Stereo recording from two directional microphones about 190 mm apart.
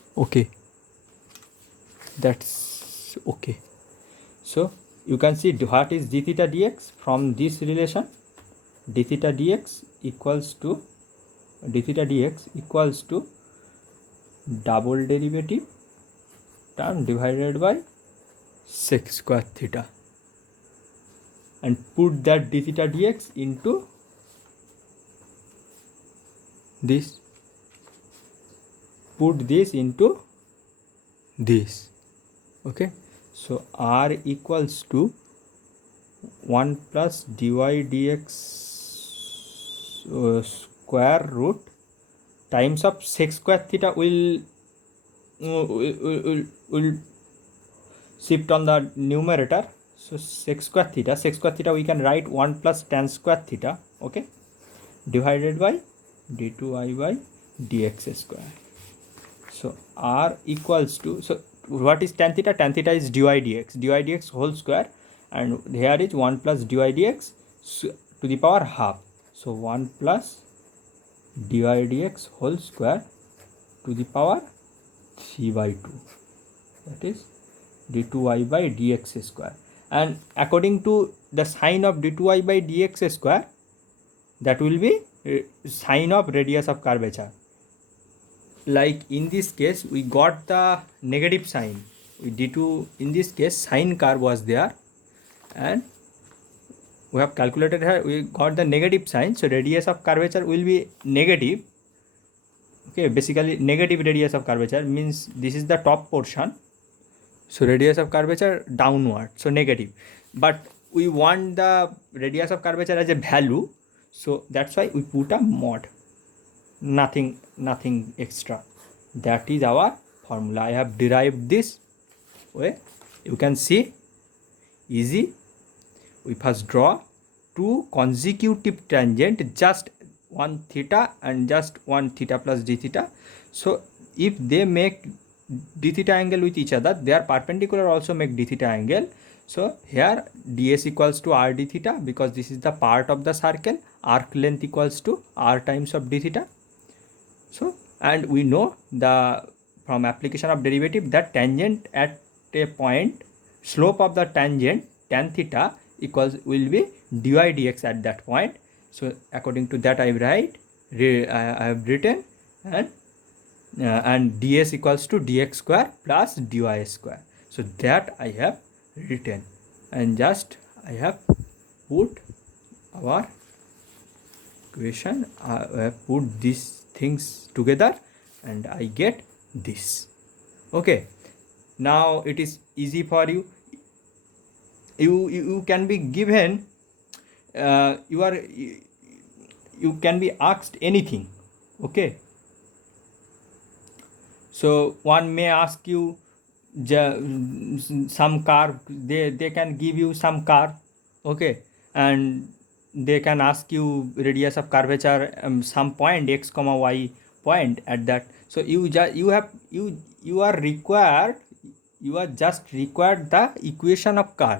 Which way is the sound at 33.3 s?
35° left (ahead or behind).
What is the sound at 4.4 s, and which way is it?
Speech, 35° left (ahead or behind).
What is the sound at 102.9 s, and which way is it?
Speech, 45° left (ahead or behind).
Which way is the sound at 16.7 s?
30° left (ahead or behind).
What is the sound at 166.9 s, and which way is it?
Speech, 55° left (ahead or behind).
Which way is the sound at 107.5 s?
55° left (ahead or behind).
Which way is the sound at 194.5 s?
40° left (ahead or behind).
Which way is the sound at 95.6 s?
60° left (ahead or behind).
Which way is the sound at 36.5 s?
40° left (ahead or behind).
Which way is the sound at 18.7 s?
40° left (ahead or behind).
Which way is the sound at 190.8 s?
40° left (ahead or behind).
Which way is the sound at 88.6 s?
50° left (ahead or behind).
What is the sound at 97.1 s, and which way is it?
Speech, 55° left (ahead or behind).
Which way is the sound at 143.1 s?
55° left (ahead or behind).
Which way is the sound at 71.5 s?
30° left (ahead or behind).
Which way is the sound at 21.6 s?
35° left (ahead or behind).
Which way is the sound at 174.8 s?
60° left (ahead or behind).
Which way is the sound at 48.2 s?
35° left (ahead or behind).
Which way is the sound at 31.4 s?
45° left (ahead or behind).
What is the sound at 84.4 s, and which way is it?
Speech, 40° left (ahead or behind).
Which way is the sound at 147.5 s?
55° left (ahead or behind).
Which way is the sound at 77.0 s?
30° left (ahead or behind).